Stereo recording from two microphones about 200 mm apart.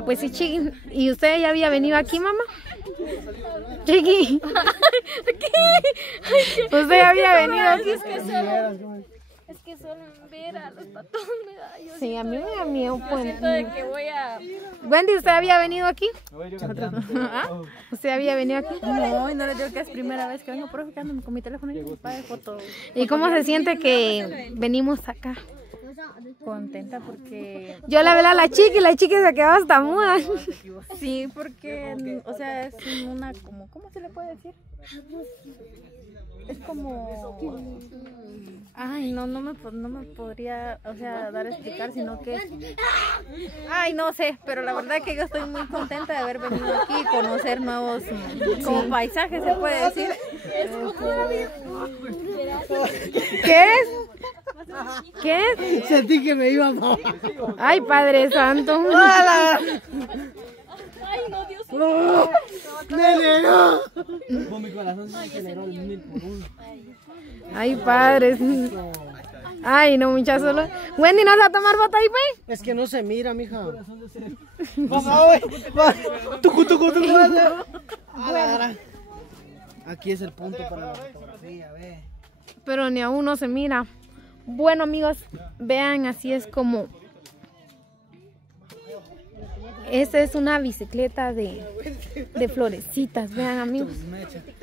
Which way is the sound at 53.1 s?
20° left (ahead or behind).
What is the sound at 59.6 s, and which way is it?
Speech, 45° right (ahead or behind).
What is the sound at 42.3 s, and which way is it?
A child's voice, 55° left (ahead or behind).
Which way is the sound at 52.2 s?
55° left (ahead or behind).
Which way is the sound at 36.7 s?
10° left (ahead or behind).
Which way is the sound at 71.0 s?
5° right (ahead or behind).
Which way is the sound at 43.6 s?
5° left (ahead or behind).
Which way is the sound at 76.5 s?
65° right (ahead or behind).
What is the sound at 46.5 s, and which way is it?
A child's voice, 55° left (ahead or behind).